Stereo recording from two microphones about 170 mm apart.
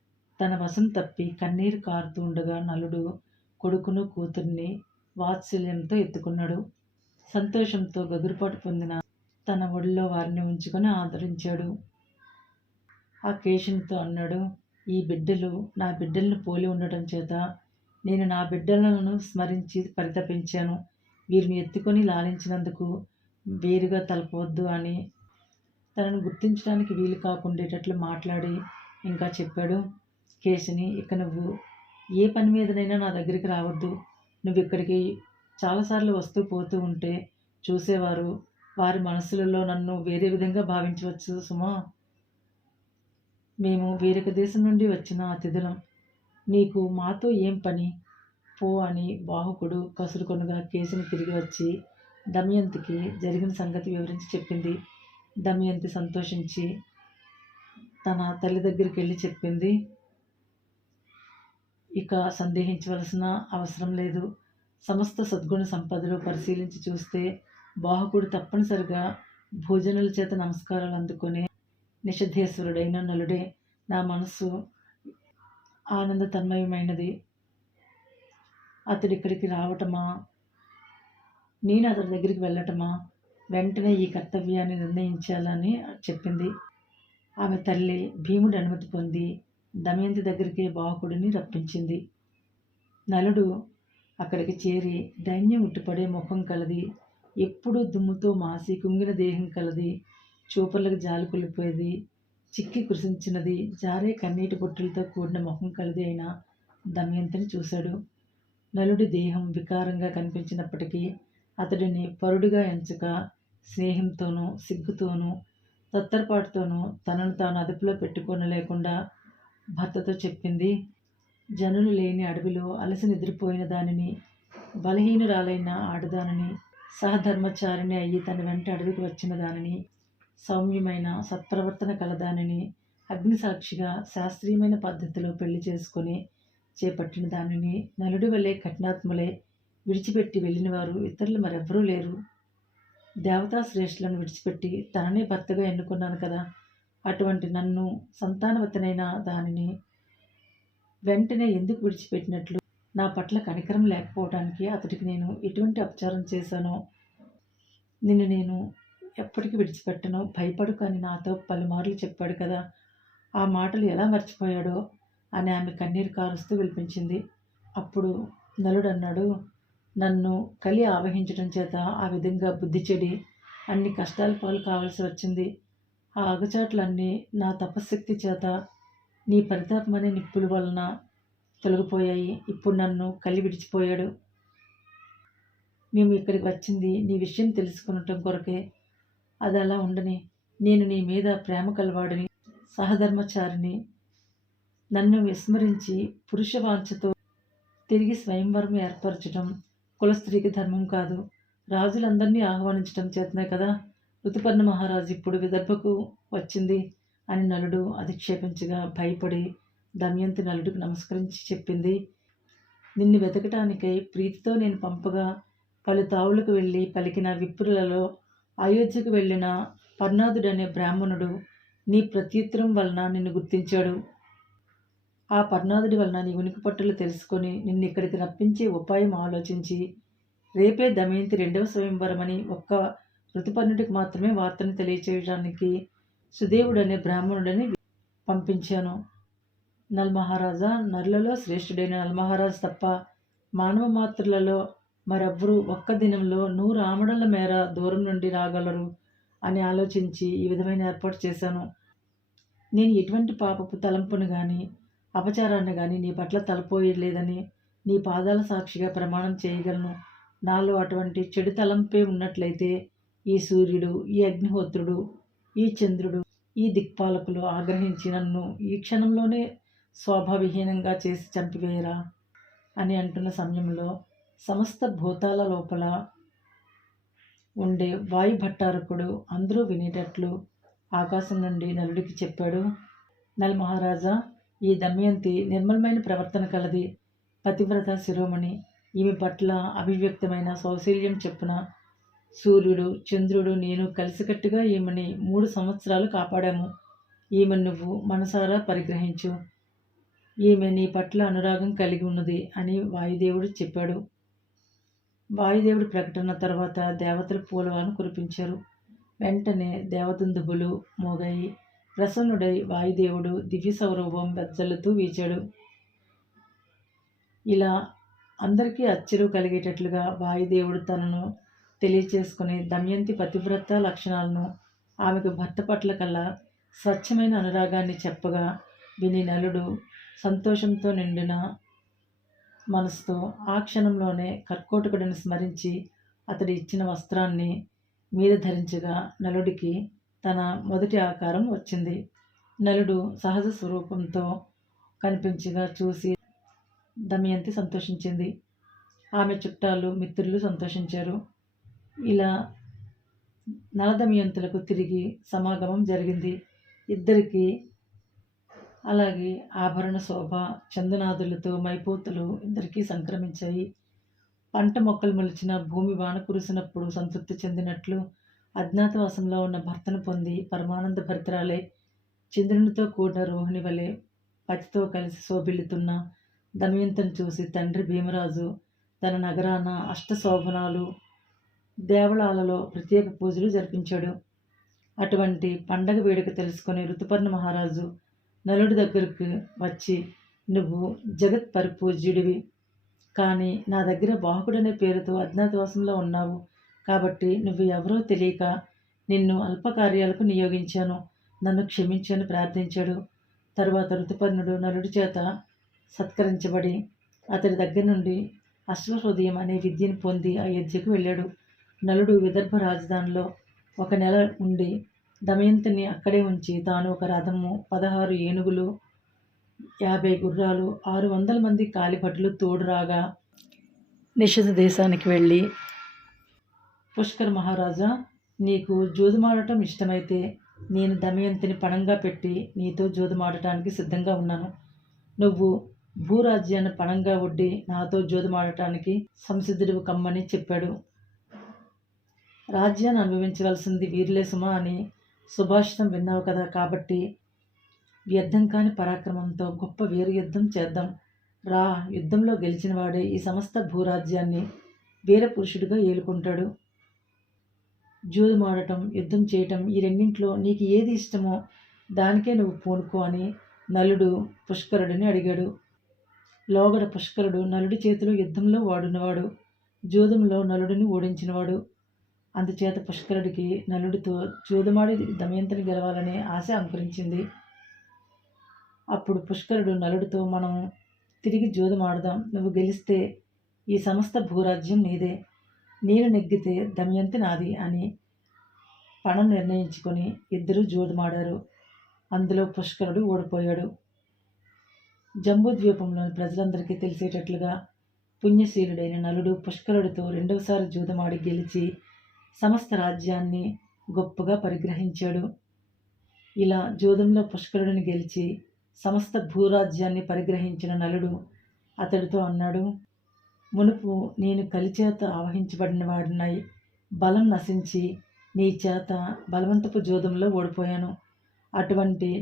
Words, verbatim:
తన వశం తప్పి కన్నీరు కారుతుండగా నలుడు కొడుకును కూతుర్ని వాత్సల్యంతో ఎత్తుకున్నాడు. సంతోషంతో గగురుపాటు పొందిన తన ఒడిలో వారిని ఉంచుకొని ఆదరించాడు. ఆ కేశునితో అన్నాడు, ఈ బిడ్డలు నా బిడ్డలను పోలి ఉండటం చేత నేను నా బిడ్డలను స్మరించి పరితపించాను. వీరిని ఎత్తుకొని లాలించినందుకు వేరుగా తలపవద్దు అని తనను గుర్తించడానికి వీలు కాకుండేటట్లు మాట్లాడి ఇంకా చెప్పాడు. కేశుని, ఇక నువ్వు ఏ పని మీదనైనా నా దగ్గరికి రావద్దు. నువ్వు ఇక్కడికి చాలాసార్లు వస్తూ పోతూ ఉంటే చూసేవారు వారి మనసులలో నన్ను వేరే విధంగా భావించవచ్చు సుమా. మేము వేరొక దేశం నుండి వచ్చిన అతిథులం. నీకు మాతో ఏం పని పో అని బాహుకుడు కసురుకొనగా కేశుని తిరిగి వచ్చి దమయంతికి జరిగిన సంగతి వివరించి చెప్పింది. దమయంతి సంతోషించి తన తల్లి దగ్గరికి వెళ్ళి చెప్పింది, ఇక సందేహించవలసిన అవసరం లేదు. సమస్త సద్గుణ సంపదలు పరిశీలించి చూస్తే బాహుకుడు తప్పనిసరిగా భోజనుల చేత నమస్కారాలు అందుకునే నిషధేశ్వరుడైన నలుడే. నా మనస్సు ఆనంద తన్మయమైనది. అతడి ఇక్కడికి రావటమా, నేను అతడి దగ్గరికి వెళ్ళటమా, వెంటనే ఈ కర్తవ్యాన్ని నిర్ణయించాలని చెప్పింది. ఆమె తల్లి భీముడి అనుమతి పొంది దమయంతి దగ్గరికి బాహుకుడిని రప్పించింది. నలుడు అక్కడికి చేరి దైన్యం ఉట్టుపడే ముఖం కలది, ఎప్పుడూ దుమ్ముతో మాసి కుంగిన దేహం కలది, చూపర్లకు జాలి కొలిపోయేది, చిక్కి కృషించినది, జారే కన్నీటి బొట్టులతో కూడిన ముఖం కలది అయిన దమయంతిని చూశాడు. నలుడి దేహం వికారంగా కనిపించినప్పటికీ అతడిని పరుడుగా ఎంచక స్నేహంతోనూ సిగ్గుతోనూ తత్తరపాటుతోనూ తనను తాను అదుపులో పెట్టుకోనలేకుండా భర్తతో చెప్పింది, జనులు లేని అడవిలో అలసి నిద్రపోయిన దానిని, బలహీనురాలైన ఆడదానిని, సహధర్మచారిణి అయ్యి తన వెంట అడవికి వచ్చిన దానిని, సౌమ్యమైన సత్ప్రవర్తన కలదానిని, అగ్నిసాక్షిగా శాస్త్రీయమైన పద్ధతిలో పెళ్లి చేసుకొని చేపట్టిన దానిని, నలుడి వల్లే కఠినాత్ములే విడిచిపెట్టి వెళ్ళిన వారు ఇతరులు మరెవ్వరూ లేరు. దేవతా శ్రేష్ఠులను విడిచిపెట్టి తననే భర్తగా ఎన్నుకున్నాను కదా, అటువంటి నన్ను సంతానవతనైన దానిని వెంటనే ఎందుకు విడిచిపెట్టినట్లు నా పట్ల కనికరం లేకపోవడానికి అతడికి నేను ఎటువంటి అపచారం చేశానో నిన్ను నేను ఎప్పటికీ విడిచిపెట్టను, భయపడు అని నాతో పలుమార్లు చెప్పాడు కదా, ఆ మాటలు ఎలా మర్చిపోయాడో అని ఆమె కన్నీరు కారుస్తూ విలిపించింది. అప్పుడు నలుడు అన్నాడు, నన్ను కలి ఆవహించడం చేత ఆ విధంగా బుద్ధి చెడి అన్ని కష్టాల పాలు కావాల్సి వచ్చింది. ఆ అగచాట్లన్నీ నా తపశక్తి చేత నీ పరితాపమనే నిప్పుల వలన తొలగిపోయాయి. ఇప్పుడు నన్ను కలి విడిచిపోయాడు. మేము ఇక్కడికి వచ్చింది నీ విషయం తెలుసుకునటం కొరకే. అది అలా ఉండని, నేను నీ మీద ప్రేమ కలవాడిని, సహధర్మచారిని. నన్ను విస్మరించి పురుషవాంఛతో తిరిగి స్వయంవరం ఏర్పరచడం కులస్త్రీకి ధర్మం కాదు. రాజులందరినీ ఆహ్వానించడం చేతనే కదా ఋతుపర్ణ మహారాజు ఇప్పుడు విదర్భకు వచ్చింది అని నలుడు అధిక్షేపించగా భయపడి దమయంతి నలుడికి నమస్కరించి చెప్పింది, నిన్ను వెతకటానికై ప్రీతితో నేను పంపగా పలు తావులకు వెళ్ళి పలికిన విప్రులలో అయోధ్యకు వెళ్ళిన పర్ణాదుడనే బ్రాహ్మణుడు నీ ప్రత్యుత్తరం వలన నిన్ను గుర్తించాడు. ఆ పర్ణాదుడి వలన నీ ఉనికి పట్టులు తెలుసుకొని నిన్ను ఇక్కడికి రప్పించే ఉపాయం ఆలోచించి రేపే దమయంతి రెండవ స్వయంవరమని ఒక్క ఋతుపర్ణుడికి మాత్రమే వార్తను తెలియచేయడానికి సుదేవుడనే బ్రాహ్మణుడని పంపించాను. నల్మహారాజా, నరులలో శ్రేష్ఠుడైన నల్మహారాజు తప్ప మానవ మాతృలలో మరెవ్వరూ ఒక్క దినంలో నూరు ఆమడల మేర దూరం నుండి రాగలరు అని ఆలోచించి ఈ విధమైన ఏర్పాటు చేశాను. నేను ఎటువంటి పాపపు తలంపును కానీ అపచారాన్ని కానీ నీ పట్ల తలపోయలేదని నీ పాదాల సాక్షిగా ప్రమాణం చేయగలను. నాలో అటువంటి చెడు తలంపే ఉన్నట్లయితే ఈ సూర్యుడు, ఈ అగ్నిహోత్రుడు, ఈ చంద్రుడు, ఈ దిక్పాలకులు ఆగ్రహించి నన్ను ఈ క్షణంలోనే స్వాభావిహీనంగా చేసి చంపివేయరా అని అంటున్న సమయంలో సమస్త భూతాల లోపల ఉండే వాయు భట్టారకుడు అందరూ వినేటట్లు ఆకాశం నుండి నలుడికి చెప్పాడు. నల్ మహారాజా, ఈ దమయంతి నిర్మలమైన ప్రవర్తన కలది, పతివ్రత శిరోమణి. ఈమె పట్ల అభివ్యక్తమైన సౌశల్యం చెప్పున సూర్యుడు, చంద్రుడు, నేను కలిసికట్టుగా ఈమెని మూడు సంవత్సరాలు కాపాడాము. ఈమె నువ్వు మనసారా పరిగ్రహించు. ఈమె నీ పట్ల అనురాగం కలిగి ఉన్నది అని వాయుదేవుడు చెప్పాడు. వాయుదేవుడి ప్రకటన తర్వాత దేవతలు పూలవాలను కురిపించారు. వెంటనే దేవదుందుబులు మోగాయి. ప్రసన్నుడై వాయుదేవుడు దివ్య సౌరభం వెదజల్లుతూ వీచాడు. ఇలా అందరికీ ఆశ్చర్యం కలిగేటట్లుగా వాయుదేవుడు తనను తెలియచేసుకుని దమయంతి పతివ్రత లక్షణాలను, ఆమెకు భర్త పట్ల కల్లా స్వచ్ఛమైన అనురాగాన్ని చెప్పగా విని నలుడు సంతోషంతో నిండిన మనసుతో ఆ క్షణంలోనే కర్కోటకుడిని స్మరించి అతడి ఇచ్చిన వస్త్రాన్ని మీద ధరించగా నలుడికి తన మొదటి ఆకారం వచ్చింది. నలుడు సహజ స్వరూపంతో కనిపించగా చూసి దమయంతి సంతోషించింది. ఆమె చుట్టాలు, మిత్రులు సంతోషించారు. ఇలా నలదమయంతులకు తిరిగి సమాగమం జరిగింది. ఇద్దరికి అలాగే ఆభరణ శోభ, చందనాదులతో మైపోతులు ఇద్దరికీ సంక్రమించాయి. పంట మొక్కలు మొలిచిన భూమి వాన కురిసినప్పుడు సంతృప్తి చెందినట్లు అజ్ఞాతవాసంలో ఉన్న భర్తను పొంది పరమానంద భరితరాలే చంద్రునితో కూడిన రోహిణి వలె పతితో కలిసి శోభిల్లుతున్న దమయంతిని చూసి తండ్రి భీమరాజు తన నగరాన అష్టశోభనాలు, దేవళాలలో ప్రత్యేక పూజలు జరిపించాడు. అటువంటి పండగ వేడుక తెలుసుకుని ఋతుపర్ణ మహారాజు నలుడి దగ్గరకు వచ్చి, నువ్వు జగత్ పరిపూజ్యుడివి, కానీ నా దగ్గర బాహుకుడనే పేరుతో అజ్ఞాతవాసంలో ఉన్నావు. కాబట్టి నువ్వు ఎవరో తెలియక నిన్ను అల్పకార్యాలకు నియోగించాను, నన్ను క్షమించని ప్రార్థించాడు. తరువాత ఋతుపర్ణుడు నలుడి చేత సత్కరించబడి అతడి దగ్గర నుండి అశ్వహృదయం అనే విద్యను పొంది అయోధ్యకు వెళ్ళాడు. నలుడు విదర్భ రాజధానిలో ఒక నెల ఉండి దమయంతిని అక్కడే ఉంచి తాను ఒక రథము, పదహారు ఏనుగులు, యాభై గుర్రాలు, ఆరు వందల మంది కాలిభటులు తోడు రాగా నిషధ దేశానికి వెళ్ళి, పుష్కర్ మహారాజా, నీకు జూదమాడటం ఇష్టమైతే నేను దమయంతిని పణంగా పెట్టి నీతో జూదమాడటానికి సిద్ధంగా ఉన్నాను. నువ్వు భూరాజ్యాన్ని పణంగా ఒడ్డి నాతో జూదమాడటానికి సంసిద్ధుడు కమ్మని చెప్పాడు. రాజ్యాన్ని అనుభవించవలసింది వీరులే సుమా అని సుభాషితం విన్నావు కదా, కాబట్టి వ్యర్థం కాని పరాక్రమంతో గొప్ప వీర యుద్ధం చేద్దాం రా. యుద్ధంలో గెలిచిన వాడే ఈ సమస్త భూరాజ్యాన్ని వీరపురుషుడిగా ఏలుకుంటాడు. జూదమాడటం, యుద్ధం చేయటం, ఈ రెండింట్లో నీకు ఏది ఇష్టమో దానికే నువ్వు పూనుకో అని నలుడు పుష్కరుడిని అడిగాడు. లోగడ పుష్కరుడు నలుడి చేతిలో యుద్ధంలో వాడినవాడు, జూదంలో నలుడిని ఓడించినవాడు. అందుచేత పుష్కరుడికి నలుడితో జూదమాడి దమయంతిని గెలవాలనే ఆశ అంకురించింది. అప్పుడు పుష్కరుడు నలుడితో, మనం తిరిగి జూదమాడదాం. నువ్వు గెలిస్తే ఈ సమస్త భూరాజ్యం నీదే, నేను నెగ్గితే దమయంతి నాది అని పణం నిర్ణయించుకొని ఇద్దరూ జూదమాడారు. అందులో పుష్కరుడు ఓడిపోయాడు. జంబూద్వీపంలోని ప్రజలందరికీ తెలిసేటట్లుగా పుణ్యశీలుడైన నలుడు పుష్కరుడితో రెండవసారి జూదమాడి గెలిచి సమస్త రాజ్యాన్ని గొప్పగా పరిగ్రహించాడు. ఇలా జూదంలో పుష్కరుడిని గెలిచి సమస్త భూరాజ్యాన్ని పరిగ్రహించిన నలుడు అతడితో అన్నాడు, మునుపు నేను కలిచేత ఆవహించబడిన వాడినై బలం నశించి నీ చేత బలవంతపు జూదంలో ఓడిపోయాను. అటువంటి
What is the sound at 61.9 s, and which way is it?
Speech, 45° left (ahead or behind).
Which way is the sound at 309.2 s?
45° left (ahead or behind).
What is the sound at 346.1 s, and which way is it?
Music, 35° left (ahead or behind).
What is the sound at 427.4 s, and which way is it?
Speech, 45° left (ahead or behind).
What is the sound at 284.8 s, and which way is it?
Speech, 40° left (ahead or behind).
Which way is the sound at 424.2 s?
5° right (ahead or behind).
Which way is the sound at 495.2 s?
40° left (ahead or behind).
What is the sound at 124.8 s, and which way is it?
Speech, 40° left (ahead or behind).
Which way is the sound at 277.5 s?
45° left (ahead or behind).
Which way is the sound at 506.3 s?
40° left (ahead or behind).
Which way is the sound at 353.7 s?
45° left (ahead or behind).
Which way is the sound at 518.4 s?
40° left (ahead or behind).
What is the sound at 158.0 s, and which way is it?
Speech, 45° left (ahead or behind).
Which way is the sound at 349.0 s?
45° left (ahead or behind).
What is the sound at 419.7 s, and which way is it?
Speech, 45° left (ahead or behind).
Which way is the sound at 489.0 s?
45° left (ahead or behind).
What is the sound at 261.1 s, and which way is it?
Speech, 45° left (ahead or behind).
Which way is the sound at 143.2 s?
45° left (ahead or behind).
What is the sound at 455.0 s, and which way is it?
Speech, 45° left (ahead or behind).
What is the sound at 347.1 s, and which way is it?
Speech, 45° left (ahead or behind).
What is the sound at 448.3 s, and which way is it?
Speech, 45° left (ahead or behind).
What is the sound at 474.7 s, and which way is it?
Speech, 45° left (ahead or behind).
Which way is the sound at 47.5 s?
40° left (ahead or behind).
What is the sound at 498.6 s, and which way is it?
Speech, 40° left (ahead or behind).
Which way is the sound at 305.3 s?
40° left (ahead or behind).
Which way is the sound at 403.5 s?
40° left (ahead or behind).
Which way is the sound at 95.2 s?
40° left (ahead or behind).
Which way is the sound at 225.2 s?
40° left (ahead or behind).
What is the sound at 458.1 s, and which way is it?
Speech, 45° left (ahead or behind).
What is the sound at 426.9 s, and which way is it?
Speech, 45° left (ahead or behind).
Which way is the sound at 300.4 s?
45° left (ahead or behind).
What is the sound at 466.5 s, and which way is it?
Speech, 40° left (ahead or behind).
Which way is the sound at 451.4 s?
45° left (ahead or behind).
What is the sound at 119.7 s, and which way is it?
Speech, 40° left (ahead or behind).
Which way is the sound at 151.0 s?
40° left (ahead or behind).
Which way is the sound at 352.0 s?
40° left (ahead or behind).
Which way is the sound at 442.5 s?
45° left (ahead or behind).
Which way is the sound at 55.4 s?
45° left (ahead or behind).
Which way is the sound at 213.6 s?
40° left (ahead or behind).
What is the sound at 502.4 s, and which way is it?
Speech, 45° left (ahead or behind).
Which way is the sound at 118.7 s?
40° left (ahead or behind).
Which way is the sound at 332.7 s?
45° left (ahead or behind).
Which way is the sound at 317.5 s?
40° left (ahead or behind).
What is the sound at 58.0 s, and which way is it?
Speech, 45° left (ahead or behind).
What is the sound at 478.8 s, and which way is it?
Speech, 45° left (ahead or behind).